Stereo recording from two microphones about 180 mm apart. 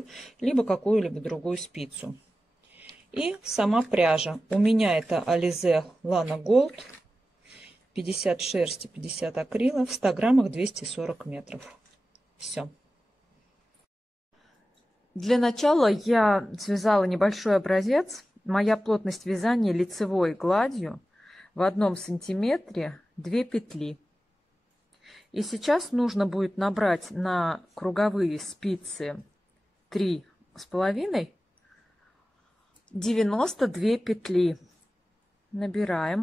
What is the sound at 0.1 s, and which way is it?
Speech, centre (ahead or behind).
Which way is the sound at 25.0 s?
Centre (ahead or behind).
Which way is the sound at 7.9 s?
30° left (ahead or behind).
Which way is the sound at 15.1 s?
Centre (ahead or behind).